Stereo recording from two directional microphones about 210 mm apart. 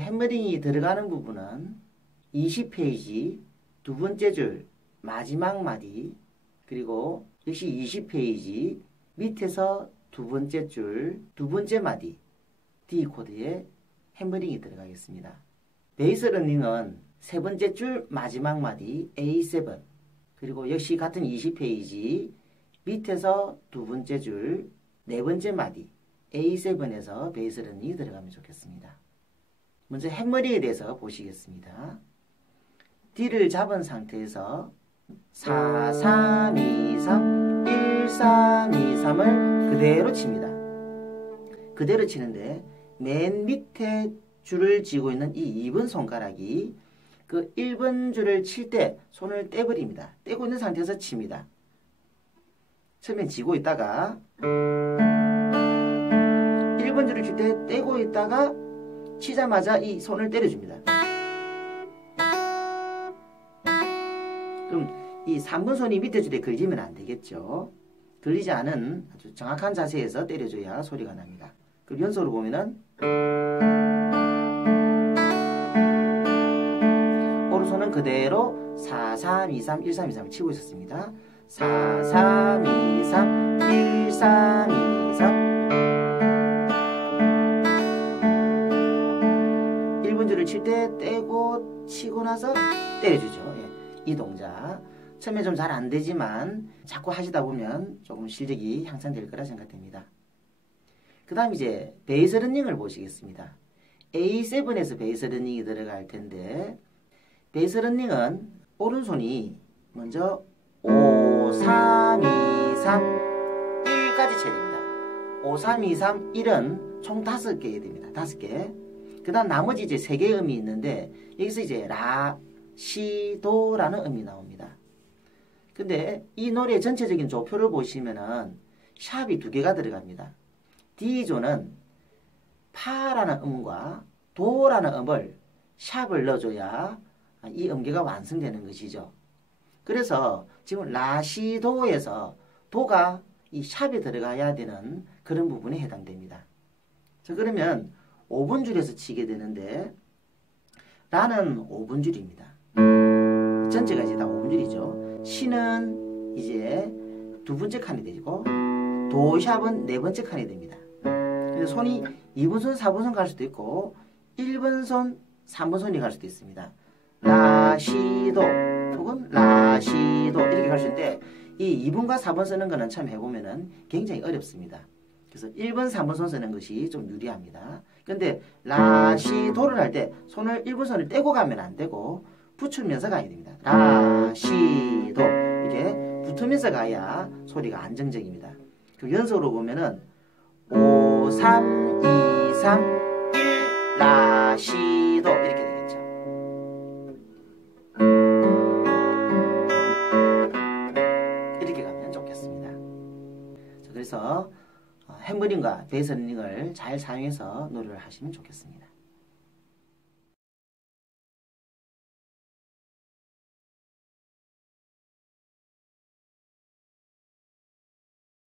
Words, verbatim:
해머링이 들어가는 부분은 이십 페이지 두 번째 줄 마지막 마디, 그리고 역시 이십 페이지 밑에서 두 번째 줄 두 번째 마디 D 코드에 해머링이 들어가겠습니다. 베이스 러닝은 세 번째 줄 마지막 마디 에이 세븐, 그리고 역시 같은 이십 페이지 밑에서 두 번째 줄 네 번째 마디 에이 세븐에서 베이스 러닝이 들어가면 좋겠습니다. 먼저 해머링에 대해서 보시겠습니다. D를 잡은 상태에서 사, 삼, 이, 삼, 일, 삼, 이, 삼을 그대로 칩니다. 그대로 치는데 맨 밑에 줄을 쥐고 있는 이 이 번 손가락이 그 일 번 줄을 칠 때 손을 떼버립니다. 떼고 있는 상태에서 칩니다. 처음엔 쥐고 있다가 일 번 줄을 칠 때 떼고 있다가 치자마자 이 손을 때려줍니다. 그럼 이 삼 번 손이 밑에 줄에 걸리면 안 되겠죠. 걸리지 않은 아주 정확한 자세에서 때려줘야 소리가 납니다. 그럼 연속으로 보면은 오른손은 그대로 사, 삼, 이, 삼, 일, 삼, 이, 삼을 치고 있었습니다. 사, 삼, 이, 삼, 일, 삼, 이, 삼. 일 번 줄을 칠 때 떼고 치고 나서 때려주죠. 예. 이 동작 처음에 좀 잘 안 되지만 자꾸 하시다 보면 조금 실력이 향상될 거라 생각됩니다. 그 다음 이제 베이스 러닝을 보시겠습니다. 에이 세븐에서 베이스 러닝이 들어갈 텐데, 베이스 러닝은 오른손이 먼저 오, 삼, 이, 삼, 일까지 쳐야 됩니다. 오, 삼, 이, 삼, 일은 총 다섯 개 됩니다. 다섯 개. 그 다음 나머지 이제 세 개의 음이 있는데, 여기서 이제 라, 시, 도라는 음이 나옵니다. 근데 이 노래 전체적인 조표를 보시면은 샵이 두 개가 들어갑니다. D조는 파라는 음과 도라는 음을 샵을 넣어줘야 이 음계가 완성되는 것이죠. 그래서 지금 라시도에서 도가 이 샵에 들어가야 되는 그런 부분에 해당됩니다. 자, 그러면 오 번 줄에서 치게 되는데, 라는 오 번 줄입니다. 전체가 이제 다 오 번 줄이죠. 시는 이제 두 번째 칸이 되고, 도샵은 네 번째 칸이 됩니다. 그래서 손이 이 번 손, 사 번 손 갈 수도 있고, 일 번 손, 삼 번 손이 갈 수도 있습니다. 라시도 혹은 라시도 이렇게 갈 수 있는데, 이 이 번과 사 번 쓰는 거는 참 해보면은 굉장히 어렵습니다. 그래서 일 번, 삼 번 손 쓰는 것이 좀 유리합니다. 근데 라시도를 할 때 손을 일 번 손을 떼고 가면 안 되고 붙으면서 가야 됩니다. 라시도 이렇게 붙으면서 가야 소리가 안정적입니다. 그럼 연속으로 보면은 오, 삼, 이, 삼, 일, 라시도 이렇게 되겠죠. 이렇게 가면 좋겠습니다. 자, 그래서 해머링과 베이스 러닝을 잘 사용해서 노래를 하시면 좋겠습니다.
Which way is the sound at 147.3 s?
5° left (ahead or behind).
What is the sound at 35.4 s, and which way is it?
Speech, 5° left (ahead or behind).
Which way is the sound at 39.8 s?
5° left (ahead or behind).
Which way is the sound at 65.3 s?
Centre (ahead or behind).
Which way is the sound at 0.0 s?
5° left (ahead or behind).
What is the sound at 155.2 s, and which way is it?
Speech, centre (ahead or behind).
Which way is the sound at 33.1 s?
Centre (ahead or behind).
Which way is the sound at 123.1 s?
Centre (ahead or behind).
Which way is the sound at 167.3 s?
Centre (ahead or behind).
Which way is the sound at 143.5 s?
5° left (ahead or behind).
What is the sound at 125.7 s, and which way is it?
Speech, centre (ahead or behind).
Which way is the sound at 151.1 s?
Centre (ahead or behind).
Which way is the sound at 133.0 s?
Centre (ahead or behind).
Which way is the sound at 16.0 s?
5° left (ahead or behind).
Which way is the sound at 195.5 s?
50° left (ahead or behind).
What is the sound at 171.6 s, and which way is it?
Speech, centre (ahead or behind).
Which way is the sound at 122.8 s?
5° left (ahead or behind).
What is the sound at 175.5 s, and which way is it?
Speech, centre (ahead or behind).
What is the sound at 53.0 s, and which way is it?
Speech, centre (ahead or behind).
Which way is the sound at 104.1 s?
5° left (ahead or behind).